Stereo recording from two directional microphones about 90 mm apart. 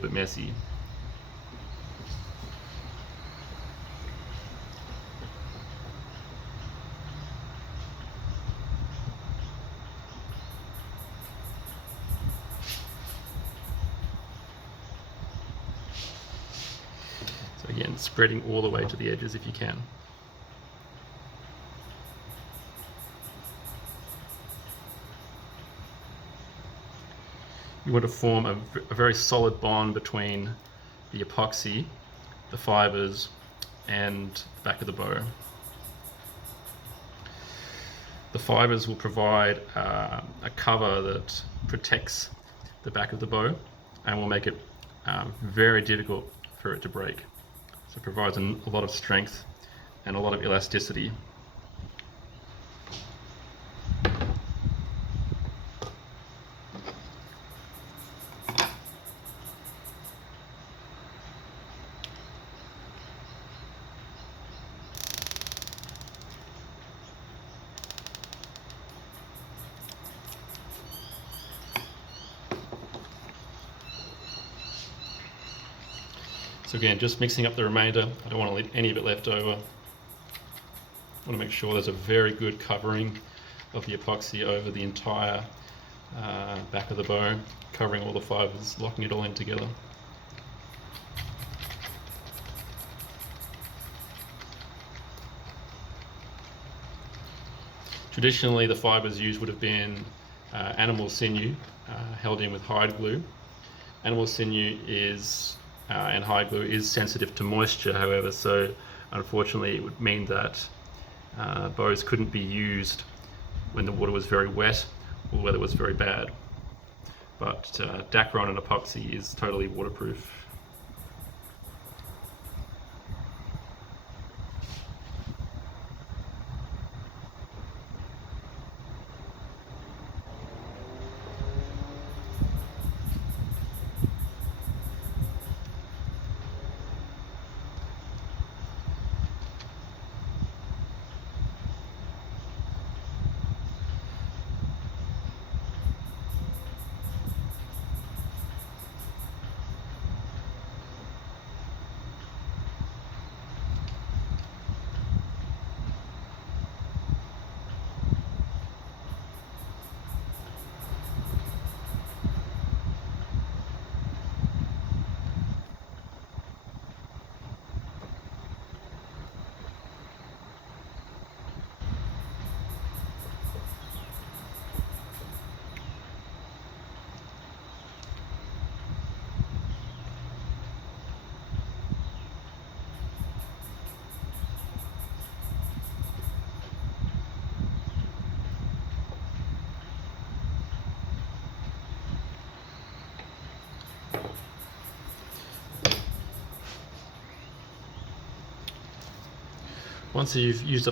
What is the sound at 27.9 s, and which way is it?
Speech, 35° left (ahead or behind).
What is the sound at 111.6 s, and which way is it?
Speech, 25° left (ahead or behind).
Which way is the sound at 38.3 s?
35° left (ahead or behind).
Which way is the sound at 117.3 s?
25° left (ahead or behind).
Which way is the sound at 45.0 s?
40° left (ahead or behind).